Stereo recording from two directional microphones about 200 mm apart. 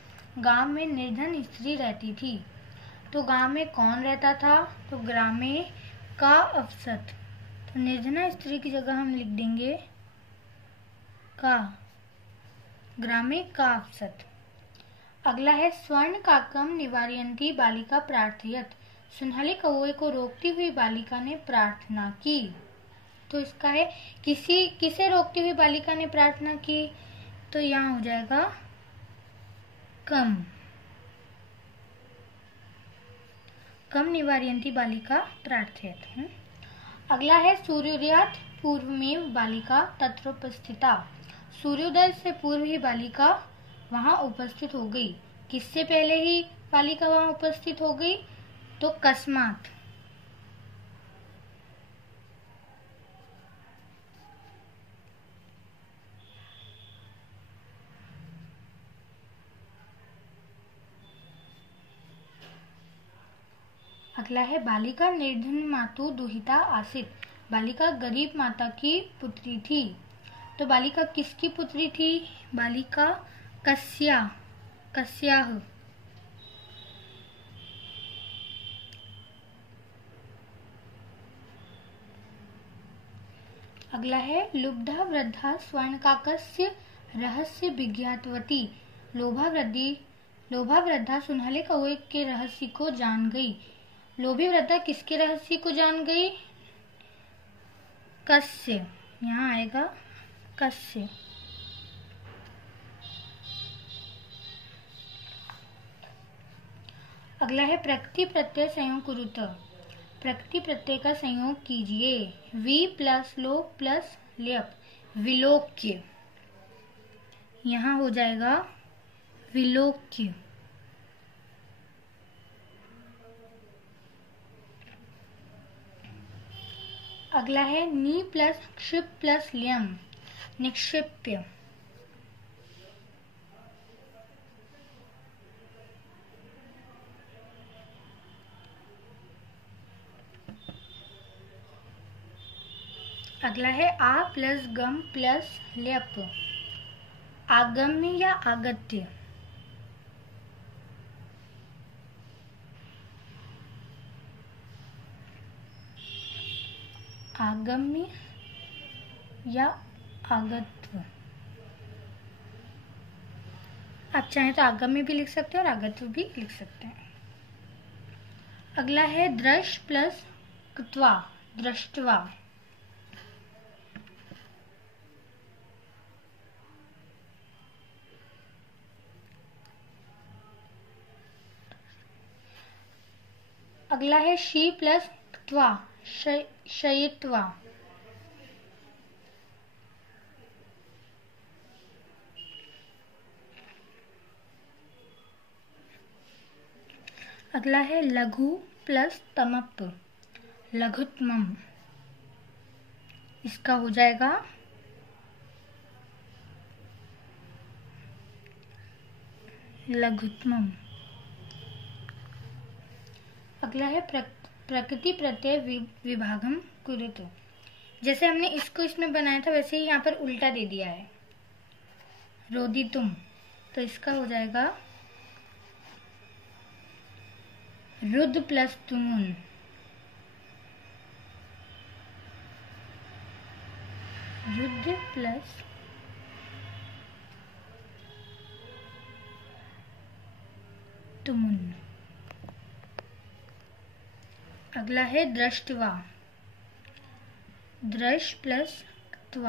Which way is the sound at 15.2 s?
45° left (ahead or behind).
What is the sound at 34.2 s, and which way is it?
A woman's voice, 50° left (ahead or behind).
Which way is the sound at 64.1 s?
50° left (ahead or behind).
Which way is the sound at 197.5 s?
50° left (ahead or behind).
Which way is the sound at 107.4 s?
50° left (ahead or behind).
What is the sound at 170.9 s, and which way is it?
A woman's voice, 50° left (ahead or behind).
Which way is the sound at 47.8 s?
45° left (ahead or behind).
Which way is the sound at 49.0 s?
50° left (ahead or behind).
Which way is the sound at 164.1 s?
55° left (ahead or behind).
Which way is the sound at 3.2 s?
50° left (ahead or behind).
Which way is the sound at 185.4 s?
45° left (ahead or behind).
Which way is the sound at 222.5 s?
50° left (ahead or behind).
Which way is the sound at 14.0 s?
55° left (ahead or behind).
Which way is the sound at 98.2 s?
50° left (ahead or behind).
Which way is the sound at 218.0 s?
50° left (ahead or behind).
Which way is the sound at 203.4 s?
50° left (ahead or behind).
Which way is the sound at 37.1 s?
50° left (ahead or behind).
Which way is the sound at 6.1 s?
50° left (ahead or behind).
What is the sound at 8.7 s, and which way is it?
A woman's voice, 50° left (ahead or behind).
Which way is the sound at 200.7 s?
45° left (ahead or behind).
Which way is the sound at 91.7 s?
50° left (ahead or behind).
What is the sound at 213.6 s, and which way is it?
A woman's voice, 45° left (ahead or behind).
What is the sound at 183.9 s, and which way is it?
A woman's voice, 50° left (ahead or behind).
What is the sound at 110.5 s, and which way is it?
A woman's voice, 45° left (ahead or behind).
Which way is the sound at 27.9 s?
50° left (ahead or behind).